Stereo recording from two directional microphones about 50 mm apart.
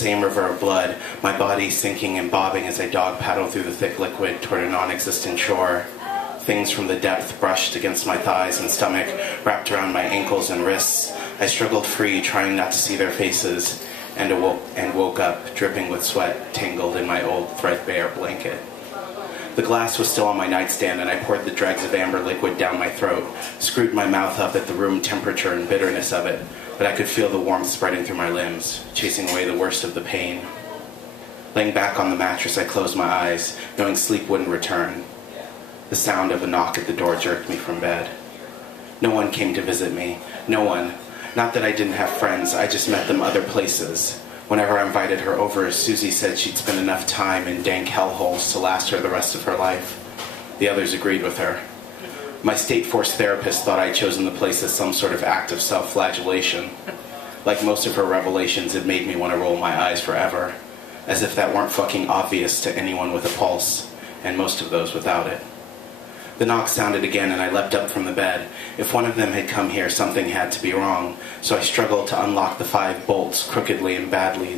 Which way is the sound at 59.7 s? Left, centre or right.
Right.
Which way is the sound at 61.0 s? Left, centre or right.
Right.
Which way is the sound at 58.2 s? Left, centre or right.
Right.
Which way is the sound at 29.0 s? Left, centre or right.
Right.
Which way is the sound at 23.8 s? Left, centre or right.
Right.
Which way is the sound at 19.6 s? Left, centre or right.
Right.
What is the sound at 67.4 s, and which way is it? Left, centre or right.
Speech, right.